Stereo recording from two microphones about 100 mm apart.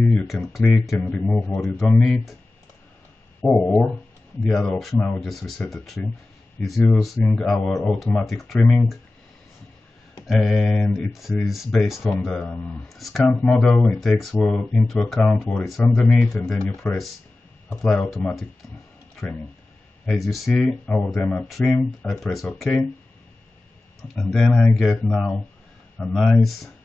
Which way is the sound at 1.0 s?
15° left (ahead or behind).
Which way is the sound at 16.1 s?
Centre (ahead or behind).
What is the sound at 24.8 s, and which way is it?
Speech, 5° left (ahead or behind).